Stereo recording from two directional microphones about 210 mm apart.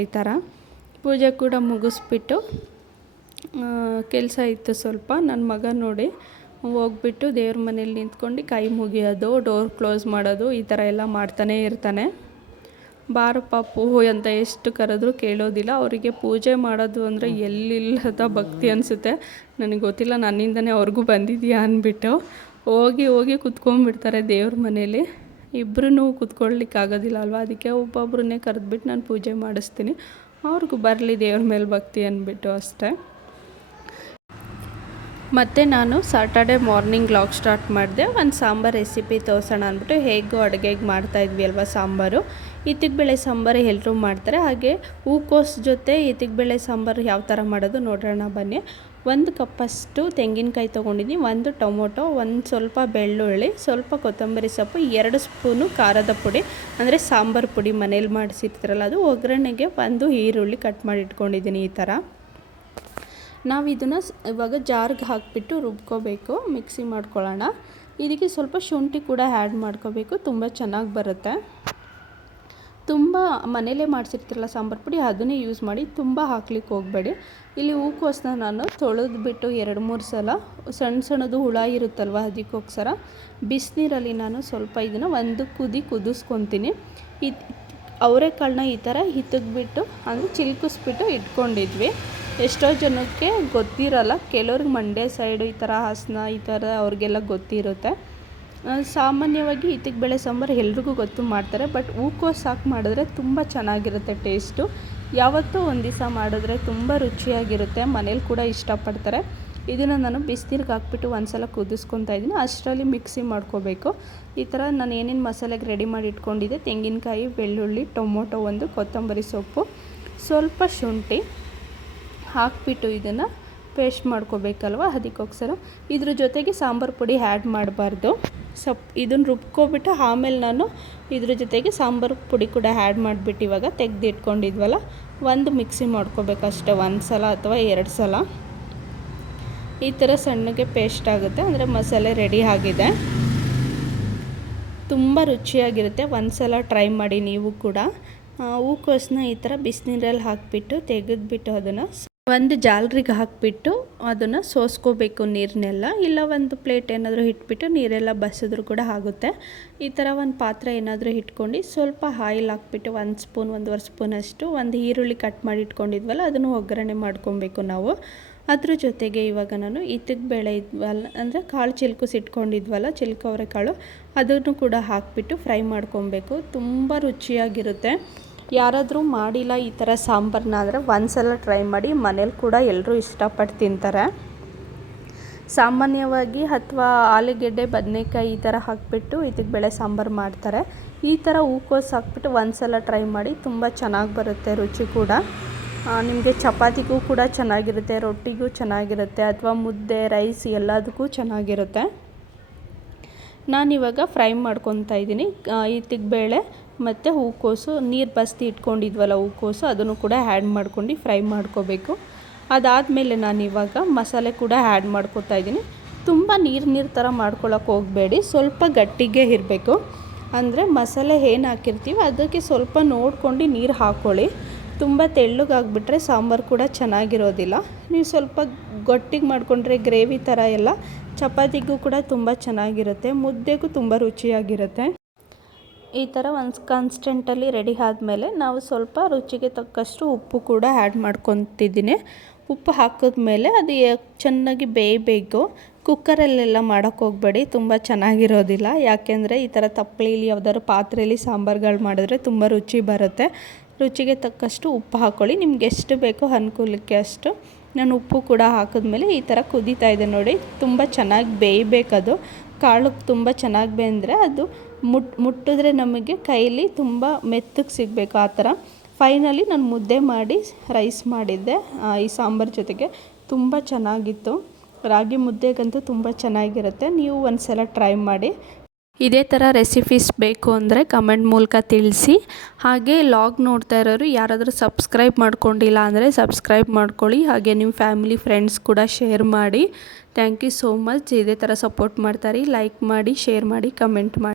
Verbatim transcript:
ಈ ಥರ ಪೂಜೆ ಕೂಡ ಮುಗಿಸ್ಬಿಟ್ಟು ಕೆಲಸ ಇತ್ತು ಸ್ವಲ್ಪ. ನನ್ನ ಮಗ ನೋಡಿ ಹೋಗ್ಬಿಟ್ಟು ದೇವ್ರ ಮನೇಲಿ ನಿಂತ್ಕೊಂಡು ಕೈ ಮುಗಿಯೋದು, ಡೋರ್ ಕ್ಲೋಸ್ ಮಾಡೋದು, ಈ ಥರ ಎಲ್ಲ ಮಾಡ್ತಾನೇ ಇರ್ತಾನೆ. ಬಾರು ಪಾಪು ಅಂತ ಎಷ್ಟು ಕರೆದ್ರೂ ಕೇಳೋದಿಲ್ಲ. ಅವರಿಗೆ ಪೂಜೆ ಮಾಡೋದು ಅಂದರೆ ಎಲ್ಲಿಲ್ಲದ ಭಕ್ತಿ ಅನಿಸುತ್ತೆ. ನನಗೆ ಗೊತ್ತಿಲ್ಲ ನನ್ನಿಂದನೇ ಅವ್ರಿಗೂ ಬಂದಿದೆಯಾ ಅಂದ್ಬಿಟ್ಟು ಹೋಗಿ ಹೋಗಿ ಕುತ್ಕೊಂಡ್ಬಿಡ್ತಾರೆ ದೇವ್ರ ಮನೇಲಿ. ಇಬ್ಬರೂ ಕುತ್ಕೊಳ್ಲಿಕ್ಕೆ ಆಗೋದಿಲ್ಲ ಅಲ್ವಾ, ಅದಕ್ಕೆ ಒಬ್ಬೊಬ್ಬರನ್ನೇ ಕರೆದ್ಬಿಟ್ಟು ನಾನು ಪೂಜೆ ಮಾಡಿಸ್ತೀನಿ, ಅವ್ರಿಗೂ ಬರಲಿ ದೇವ್ರ ಮೇಲೆ ಭಕ್ತಿ ಅಂದ್ಬಿಟ್ಟು ಅಷ್ಟೇ. ಮತ್ತು ನಾನು ಸಾಟರ್ಡೆ ಮಾರ್ನಿಂಗ್ ವ್ಲಾಗ್ ಸ್ಟಾರ್ಟ್ ಮಾಡಿದೆ. ಒಂದು ಸಾಂಬಾರು ರೆಸಿಪಿ ತೋರಿಸೋಣ ಅಂದ್ಬಿಟ್ಟು ಹೇಗೋ ಅಡುಗೆಗೆ ಮಾಡ್ತಾಯಿದ್ವಿ ಅಲ್ವಾ ಸಾಂಬಾರು. ಇತ್ತಿಗೆಬೇಳೆ ಸಾಂಬಾರು ಎಲ್ಲರೂ ಮಾಡ್ತಾರೆ, ಹಾಗೆ ಹೂಕೋಸು ಜೊತೆ ಇತ್ತಿಗೆಬೇಳೆ ಸಾಂಬಾರು ಯಾವ ಥರ ಮಾಡೋದು ನೋಡೋಣ ಬನ್ನಿ. ಒಂದು ಕಪ್ಪಷ್ಟು ತೆಂಗಿನಕಾಯಿ ತೊಗೊಂಡಿದ್ದೀನಿ, ಒಂದು ಟೊಮೊಟೊ, ಒಂದು ಸ್ವಲ್ಪ ಬೆಳ್ಳುಳ್ಳಿ, ಸ್ವಲ್ಪ ಕೊತ್ತಂಬರಿ ಸೊಪ್ಪು, ಎರಡು ಸ್ಪೂನು ಖಾರದ ಪುಡಿ ಅಂದರೆ ಸಾಂಬಾರು ಪುಡಿ ಮನೇಲಿ ಮಾಡಿಸಿರ್ತಾರಲ್ಲ ಅದು, ಒಗ್ಗರಣೆಗೆ ಒಂದು ಈರುಳ್ಳಿ ಕಟ್ ಮಾಡಿ ಇಟ್ಕೊಂಡಿದ್ದೀನಿ. ಈ ಥರ ನಾವು ಇದನ್ನು ಇವಾಗ ಜಾರ್ಗೆ ಹಾಕಿಬಿಟ್ಟು ರುಬ್ಕೋಬೇಕು, ಮಿಕ್ಸಿ ಮಾಡ್ಕೊಳ್ಳೋಣ. ಇದಕ್ಕೆ ಸ್ವಲ್ಪ ಶುಂಠಿ ಕೂಡ ಆ್ಯಡ್ ಮಾಡ್ಕೋಬೇಕು, ತುಂಬ ಚೆನ್ನಾಗಿ ಬರುತ್ತೆ. ತುಂಬ ಮನೇಲೇ ಮಾಡಿಸಿರ್ತಿರಲ್ಲ ಸಾಂಬಾರು ಪುಡಿ ಅದನ್ನೇ ಯೂಸ್ ಮಾಡಿ, ತುಂಬ ಹಾಕ್ಲಿಕ್ಕೆ ಹೋಗಬೇಡಿ. ಇಲ್ಲಿ ಹೂಕೋಸನ್ನ ನಾನು ತೊಳೆದ್ಬಿಟ್ಟು ಎರಡು ಮೂರು ಸಲ ಸಣ್ಣ ಸಣ್ಣದು ಹುಳ ಇರುತ್ತಲ್ವ ಅದಕ್ಕೋಸ್ಕರ ಬಿಸಿನೀರಲ್ಲಿ ನಾನು ಸ್ವಲ್ಪ ಇದನ್ನು ಒಂದು ಕುದಿ ಕುದಿಸ್ಕೊತೀನಿ. ಇದು ಅವರೆಕಾಳನ್ನ ಈ ಥರ ಹಿತ್ತಗ್ಬಿಟ್ಟು ಅಂದರೆ ಚಿಲ್ಕಿಸ್ಬಿಟ್ಟು ಇಟ್ಕೊಂಡಿದ್ವಿ. ಎಷ್ಟೋ ಜನಕ್ಕೆ ಗೊತ್ತಿರಲ್ಲ, ಕೆಲವ್ರಿಗೆ ಮಂಡ್ಯ ಸೈಡು ಈ ಥರ ಹಾಸನ ಈ ಥರ ಅವ್ರಿಗೆಲ್ಲ ಗೊತ್ತಿರುತ್ತೆ. ಸಾಮಾನ್ಯವಾಗಿ ಇತ್ತಿಗೆಬೇಳೆ ಸಾಂಬಾರು ಎಲ್ರಿಗೂ ಗೊತ್ತು ಮಾಡ್ತಾರೆ, ಬಟ್ ಹೂಕೋಸು ಹಾಕಿ ಮಾಡಿದ್ರೆ ತುಂಬ ಚೆನ್ನಾಗಿರುತ್ತೆ ಟೇಸ್ಟು. ಯಾವತ್ತೂ ಒಂದು ದಿವಸ ಮಾಡಿದ್ರೆ ತುಂಬ ರುಚಿಯಾಗಿರುತ್ತೆ, ಮನೇಲಿ ಕೂಡ ಇಷ್ಟಪಡ್ತಾರೆ. ಇದನ್ನು ನಾನು ಬಿಸಿನೀರಿಗೆ ಹಾಕ್ಬಿಟ್ಟು ಒಂದು ಸಲ ಕುದಿಸ್ಕೊತಾ ಇದ್ದೀನಿ. ಅಷ್ಟರಲ್ಲಿ ಮಿಕ್ಸಿ ಮಾಡ್ಕೋಬೇಕು. ಈ ಥರ ನಾನು ಏನೇನು ಮಸಾಲೆಗೆ ರೆಡಿ ಮಾಡಿ ಇಟ್ಕೊಂಡಿದ್ದೆ, ತೆಂಗಿನಕಾಯಿ, ಬೆಳ್ಳುಳ್ಳಿ, ಟೊಮೊಟೊ, ಒಂದು ಕೊತ್ತಂಬರಿ ಸೊಪ್ಪು, ಸ್ವಲ್ಪ ಶುಂಠಿ ಹಾಕ್ಬಿಟ್ಟು ಇದನ್ನು ಪೇಸ್ಟ್ ಮಾಡ್ಕೋಬೇಕಲ್ವ ಅದಕ್ಕೋಸ್ಕರ. ಇದ್ರ ಜೊತೆಗೆ ಸಾಂಬಾರು ಪುಡಿ ಆ್ಯಡ್ ಮಾಡಬಾರ್ದು. ಸೊಪ್ಪು ಇದನ್ನು ರುಬ್ಕೊಬಿಟ್ಟು ಆಮೇಲೆ ನಾನು ಇದ್ರ ಜೊತೆಗೆ ಸಾಂಬಾರು ಪುಡಿ ಕೂಡ ಆ್ಯಡ್ ಮಾಡಿಬಿಟ್ಟು ಇವಾಗ ತೆಗೆದು ಇಟ್ಕೊಂಡಿದ್ವಲ್ಲ ಒಂದು ಮಿಕ್ಸಿ ಮಾಡ್ಕೋಬೇಕು ಅಷ್ಟೇ, ಒಂದು ಸಲ ಅಥವಾ ಎರಡು ಸಲ. ಈ ಥರ ಸಣ್ಣಗೆ ಪೇಸ್ಟ್ ಆಗುತ್ತೆ, ಅಂದರೆ ಮಸಾಲೆ ರೆಡಿ ಆಗಿದೆ. ತುಂಬ ರುಚಿಯಾಗಿರುತ್ತೆ, ಒಂದು ಸಲ ಟ್ರೈ ಮಾಡಿ ನೀವು ಕೂಡ. ಹೂಕೋಸನ್ನ ಈ ಥರ ಬಿಸಿನೀರಲ್ಲಿ ಹಾಕಿಬಿಟ್ಟು ತೆಗೆದುಬಿಟ್ಟು ಅದನ್ನು ಒಂದು ಜಾಲರಿಗೆ ಹಾಕಿಬಿಟ್ಟು ಅದನ್ನು ಸೋಸ್ಕೋಬೇಕು ನೀರನ್ನೆಲ್ಲ, ಇಲ್ಲ ಒಂದು ಪ್ಲೇಟ್ ಏನಾದರೂ ಇಟ್ಬಿಟ್ಟು ನೀರೆಲ್ಲ ಬಸಿದ್ರು ಕೂಡ ಆಗುತ್ತೆ. ಈ ಥರ ಒಂದು ಪಾತ್ರೆ ಏನಾದರೂ ಇಟ್ಕೊಂಡು ಸ್ವಲ್ಪ ಆಯಿಲ್ ಹಾಕ್ಬಿಟ್ಟು ಒಂದು ಸ್ಪೂನ್ ಒಂದೂವರೆ ಸ್ಪೂನಷ್ಟು ಒಂದು ಈರುಳ್ಳಿ ಕಟ್ ಮಾಡಿ ಇಟ್ಕೊಂಡಿದ್ವಲ್ಲ ಅದನ್ನು ಒಗ್ಗರಣೆ ಮಾಡ್ಕೊಬೇಕು ನಾವು. ಅದ್ರ ಜೊತೆಗೆ ಇವಾಗ ನಾನು ಇತ್ತಿಗೆಬೇಳೆ ಇದ್ವಲ್ಲ ಅಂದರೆ ಕಾಳು ಚಿಲ್ಕುಸ್ ಇಟ್ಕೊಂಡಿದ್ವಲ್ಲ ಚಿಲ್ಕ ಅವರೆಕಾಳು ಅದನ್ನು ಕೂಡ ಹಾಕಿಬಿಟ್ಟು ಫ್ರೈ ಮಾಡ್ಕೊಬೇಕು. ತುಂಬ ರುಚಿಯಾಗಿರುತ್ತೆ. ಯಾರಾದರೂ ಮಾಡಿಲ್ಲ ಈ ಥರ ಸಾಂಬಾರನ್ನ ಅಂದರೆ ಒಂದು ಸಲ ಟ್ರೈ ಮಾಡಿ, ಮನೇಲಿ ಕೂಡ ಎಲ್ಲರೂ ಇಷ್ಟಪಟ್ಟು ತಿಂತಾರೆ. ಸಾಮಾನ್ಯವಾಗಿ ಅಥವಾ ಆಲೂಗೆಡ್ಡೆ ಬದನೆಕಾಯಿ ಈ ಥರ ಹಾಕಿಬಿಟ್ಟು ಇತ್ತಿಗೆಬೇಳೆ ಸಾಂಬಾರು ಮಾಡ್ತಾರೆ. ಈ ಥರ ಹೂಕೋಸು ಹಾಕ್ಬಿಟ್ಟು ಒಂದು ಸಲ ಟ್ರೈ ಮಾಡಿ, ತುಂಬ ಚೆನ್ನಾಗಿ ಬರುತ್ತೆ ರುಚಿ ಕೂಡ. ನಿಮಗೆ ಚಪಾತಿಗೂ ಕೂಡ ಚೆನ್ನಾಗಿರುತ್ತೆ, ರೊಟ್ಟಿಗೂ ಚೆನ್ನಾಗಿರುತ್ತೆ, ಅಥವಾ ಮುದ್ದೆ ರೈಸ್ ಎಲ್ಲದಕ್ಕೂ ಚೆನ್ನಾಗಿರುತ್ತೆ. ನಾನಿವಾಗ ಫ್ರೈ ಮಾಡ್ಕೊತಾ ಇದ್ದೀನಿ ಇತ್ತಿಗೆಬೇಳೆ ಮತ್ತು ಹೂಕೋಸು. ನೀರು ಬಸ್ತಿ ಇಟ್ಕೊಂಡಿದ್ವಲ್ಲ ಹೂಕೋಸು ಅದನ್ನು ಕೂಡ ಆ್ಯಡ್ ಮಾಡ್ಕೊಂಡು ಫ್ರೈ ಮಾಡ್ಕೋಬೇಕು. ಅದಾದಮೇಲೆ ನಾನಿವಾಗ ಮಸಾಲೆ ಕೂಡ ಆ್ಯಡ್ ಮಾಡ್ಕೊತಾ ಇದ್ದೀನಿ. ತುಂಬ ನೀರು ನೀರು ಥರ ಮಾಡ್ಕೊಳ್ಳೋಕೆ ಹೋಗಬೇಡಿ, ಸ್ವಲ್ಪ ಗಟ್ಟಿಗೆ ಇರಬೇಕು. ಅಂದರೆ ಮಸಾಲೆ ಏನು ಹಾಕಿರ್ತೀವಿ ಅದಕ್ಕೆ ಸ್ವಲ್ಪ ನೋಡ್ಕೊಂಡು ನೀರು ಹಾಕ್ಕೊಳ್ಳಿ. ತುಂಬ ತೆಳ್ಳಗಾಗ್ಬಿಟ್ರೆ ಸಾಂಬಾರು ಕೂಡ ಚೆನ್ನಾಗಿರೋದಿಲ್ಲ. ನೀವು ಸ್ವಲ್ಪ ಗಟ್ಟಿಗೆ ಮಾಡಿಕೊಂಡ್ರೆ ಗ್ರೇವಿ ಥರ ಎಲ್ಲ ಚಪಾತಿಗೂ ಕೂಡ ತುಂಬ ಚೆನ್ನಾಗಿರುತ್ತೆ, ಮುದ್ದೆಗೂ ತುಂಬ ರುಚಿಯಾಗಿರುತ್ತೆ. ಈ ಥರ ಒಂದು ಕಾನ್ಸ್ಟೆಂಟಲ್ಲಿ ರೆಡಿ ಆದಮೇಲೆ ನಾವು ಸ್ವಲ್ಪ ರುಚಿಗೆ ತಕ್ಕಷ್ಟು ಉಪ್ಪು ಕೂಡ ಆ್ಯಡ್ ಮಾಡ್ಕೊತಿದ್ದೀನಿ. ಉಪ್ಪು ಹಾಕಿದ್ಮೇಲೆ ಅದು ಚೆನ್ನಾಗಿ ಬೇಯಬೇಕು. ಕುಕ್ಕರಲ್ಲೆಲ್ಲ ಮಾಡೋಕ್ಕೆ ಹೋಗಬೇಡಿ, ತುಂಬ ಚೆನ್ನಾಗಿರೋದಿಲ್ಲ. ಯಾಕೆಂದರೆ ಈ ಥರ ತಪ್ಪಲೆಯಲ್ಲಿ ಯಾವ್ದಾದ್ರು ಪಾತ್ರೆಯಲ್ಲಿ ಸಾಂಬಾರುಗಳು ಮಾಡಿದ್ರೆ ತುಂಬ ರುಚಿ ಬರುತ್ತೆ. ರುಚಿಗೆ ತಕ್ಕಷ್ಟು ಉಪ್ಪು ಹಾಕ್ಕೊಳ್ಳಿ, ನಿಮ್ಗೆ ಎಷ್ಟು ಬೇಕೋ ಅನುಕೂಲಕ್ಕೆ ಅಷ್ಟು. ನಾನು ಉಪ್ಪು ಕೂಡ ಹಾಕಿದ್ಮೇಲೆ ಈ ಥರ ಕುದೀತಾ ಇದೆ ನೋಡಿ. ತುಂಬ ಚೆನ್ನಾಗಿ ಬೇಯಬೇಕದು. ಕಾಳು ತುಂಬ ಚೆನ್ನಾಗಿ ಬೇಂದರೆ ಅದು ಮುಟ್ ಮುಟ್ಟಿದ್ರೆ ನಮಗೆ ಕೈಲಿ ತುಂಬ ಮೆತ್ತಗೆ ಸಿಗಬೇಕು ಆ ಥರ. ಫೈನಲಿ ನಾನು ಮುದ್ದೆ ಮಾಡಿ ರೈಸ್ ಮಾಡಿದ್ದೆ ಈ ಸಾಂಬಾರು ಜೊತೆಗೆ, ತುಂಬ ಚೆನ್ನಾಗಿತ್ತು. ರಾಗಿ ಮುದ್ದೆಗಂತೂ ತುಂಬ ಚೆನ್ನಾಗಿರುತ್ತೆ, ನೀವು ಒಂದು ಸಲ ಟ್ರೈ ಮಾಡಿ. ಇದೇ ಥರ ರೆಸಿಪೀಸ್ ಬೇಕು ಅಂದರೆ ಕಮೆಂಟ್ ಮೂಲಕ ತಿಳಿಸಿ. ಹಾಗೆ ಲಾಗ್ ನೋಡ್ತಾ ಇರೋರು ಯಾರಾದರೂ ಸಬ್ಸ್ಕ್ರೈಬ್ ಮಾಡ್ಕೊಂಡಿಲ್ಲ ಅಂದರೆ ಸಬ್ಸ್ಕ್ರೈಬ್ ಮಾಡ್ಕೊಳ್ಳಿ. ಹಾಗೆ ನಿಮ್ಮ ಫ್ಯಾಮಿಲಿ ಫ್ರೆಂಡ್ಸ್ ಕೂಡ ಶೇರ್ ಮಾಡಿ. Thank you so much. ಇದೇ ಥರ ಸಪೋರ್ಟ್ ಮಾಡ್ತಾರೆ. ಲೈಕ್ ಮಾಡಿ, ಶೇರ್ ಮಾಡಿ, ಕಮೆಂಟ್ ಮಾಡಿ.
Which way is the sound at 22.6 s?
40° right (ahead or behind).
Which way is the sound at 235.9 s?
20° right (ahead or behind).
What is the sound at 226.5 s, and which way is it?
A woman's voice, 35° right (ahead or behind).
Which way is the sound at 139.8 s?
30° right (ahead or behind).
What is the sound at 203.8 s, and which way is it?
A woman's voice, 20° right (ahead or behind).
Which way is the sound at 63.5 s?
20° right (ahead or behind).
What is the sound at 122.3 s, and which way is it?
A woman's voice, 15° right (ahead or behind).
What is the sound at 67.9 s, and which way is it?
A woman's voice, 20° right (ahead or behind).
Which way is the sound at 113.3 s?
15° right (ahead or behind).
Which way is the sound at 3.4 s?
40° right (ahead or behind).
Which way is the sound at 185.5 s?
10° right (ahead or behind).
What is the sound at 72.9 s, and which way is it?
A woman's voice, 20° right (ahead or behind).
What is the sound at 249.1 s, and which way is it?
A woman's voice, 45° right (ahead or behind).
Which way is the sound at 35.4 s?
40° right (ahead or behind).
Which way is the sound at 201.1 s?
20° right (ahead or behind).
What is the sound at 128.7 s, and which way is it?
A woman's voice, 35° right (ahead or behind).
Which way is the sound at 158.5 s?
35° right (ahead or behind).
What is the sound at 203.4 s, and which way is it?
Speech, 20° right (ahead or behind).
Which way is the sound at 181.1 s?
15° right (ahead or behind).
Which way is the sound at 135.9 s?
30° right (ahead or behind).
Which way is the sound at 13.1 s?
40° right (ahead or behind).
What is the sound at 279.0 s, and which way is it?
A woman's voice, 50° right (ahead or behind).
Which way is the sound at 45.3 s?
35° right (ahead or behind).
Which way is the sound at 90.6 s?
15° right (ahead or behind).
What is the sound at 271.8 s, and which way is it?
A woman's voice, 35° right (ahead or behind).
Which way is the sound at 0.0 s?
40° right (ahead or behind).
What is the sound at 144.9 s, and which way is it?
A woman's voice, 30° right (ahead or behind).